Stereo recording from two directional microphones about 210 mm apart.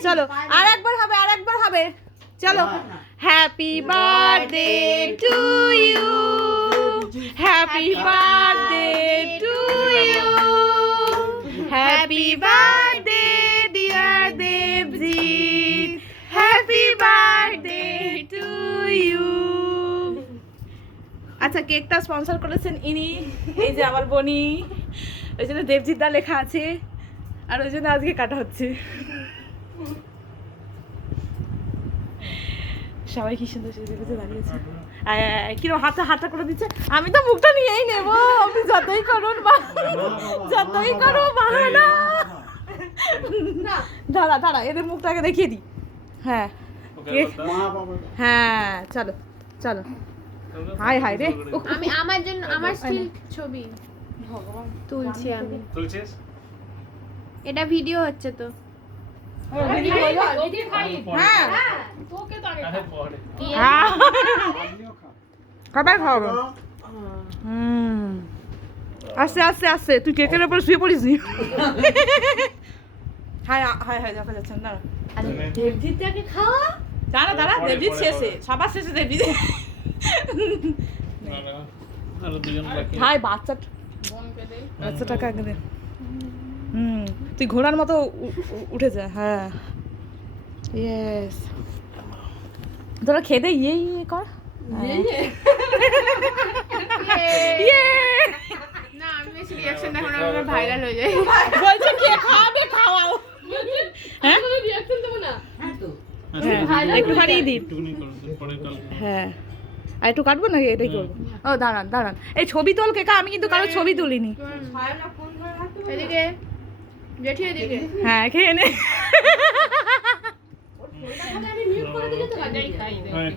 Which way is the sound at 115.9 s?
10° left (ahead or behind).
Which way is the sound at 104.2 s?
25° left (ahead or behind).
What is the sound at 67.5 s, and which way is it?
Speech, 10° left (ahead or behind).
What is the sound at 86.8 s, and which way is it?
A woman's voice, 15° left (ahead or behind).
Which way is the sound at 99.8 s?
Centre (ahead or behind).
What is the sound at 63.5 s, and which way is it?
Giggle, 5° left (ahead or behind).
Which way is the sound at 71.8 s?
Centre (ahead or behind).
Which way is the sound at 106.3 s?
20° left (ahead or behind).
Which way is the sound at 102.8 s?
25° left (ahead or behind).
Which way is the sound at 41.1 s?
5° left (ahead or behind).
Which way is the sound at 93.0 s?
5° left (ahead or behind).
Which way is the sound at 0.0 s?
5° left (ahead or behind).